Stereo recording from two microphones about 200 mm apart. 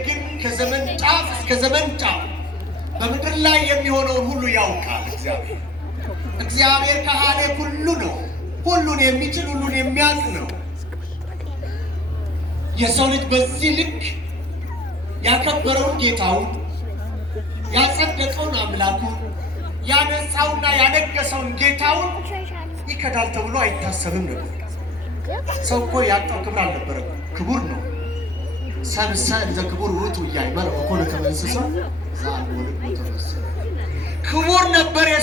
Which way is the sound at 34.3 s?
5° right (ahead or behind).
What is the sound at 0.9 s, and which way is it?
A woman's voice, 25° right (ahead or behind).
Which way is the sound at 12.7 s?
30° right (ahead or behind).